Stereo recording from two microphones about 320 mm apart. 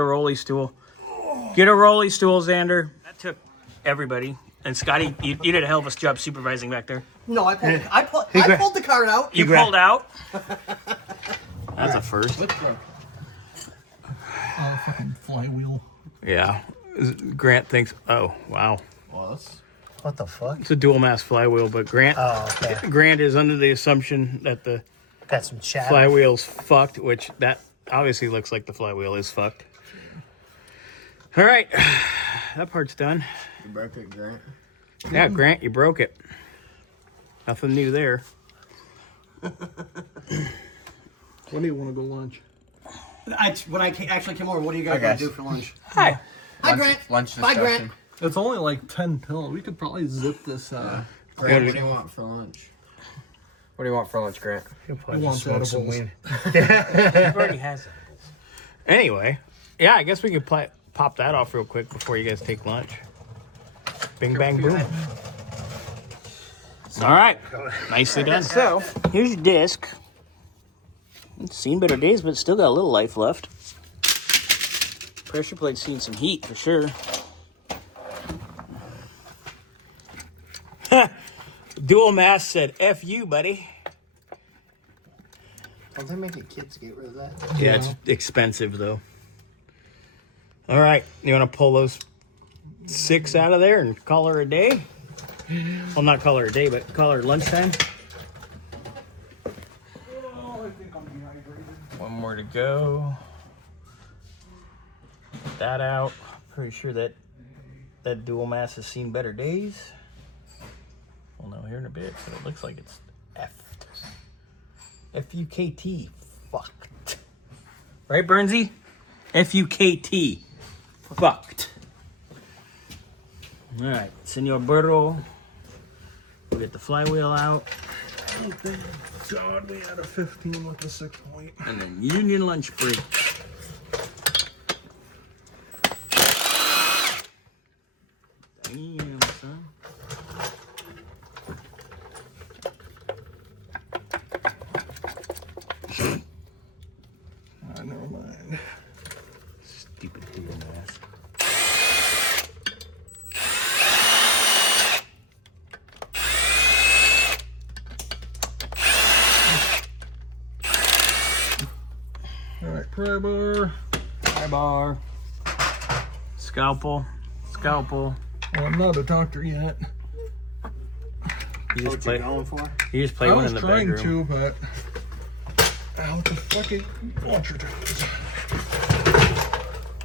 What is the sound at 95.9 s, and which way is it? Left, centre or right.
Speech, left.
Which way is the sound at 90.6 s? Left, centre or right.
Left.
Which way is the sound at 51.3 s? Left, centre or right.
Right.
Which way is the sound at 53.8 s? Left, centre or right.
Centre.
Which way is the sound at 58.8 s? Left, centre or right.
Left.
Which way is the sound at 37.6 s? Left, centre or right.
Left.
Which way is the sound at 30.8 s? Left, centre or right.
Left.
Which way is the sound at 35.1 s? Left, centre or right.
Left.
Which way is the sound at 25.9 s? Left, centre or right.
Left.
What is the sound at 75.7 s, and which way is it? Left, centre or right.
Speech, centre.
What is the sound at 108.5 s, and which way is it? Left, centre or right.
Speech, centre.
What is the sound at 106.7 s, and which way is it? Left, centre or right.
Speech, centre.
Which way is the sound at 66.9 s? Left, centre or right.
Centre.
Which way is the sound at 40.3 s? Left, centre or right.
Centre.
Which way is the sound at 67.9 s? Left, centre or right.
Centre.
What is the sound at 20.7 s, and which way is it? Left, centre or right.
Speech, left.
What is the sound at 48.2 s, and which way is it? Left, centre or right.
Speech, centre.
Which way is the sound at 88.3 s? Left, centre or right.
Left.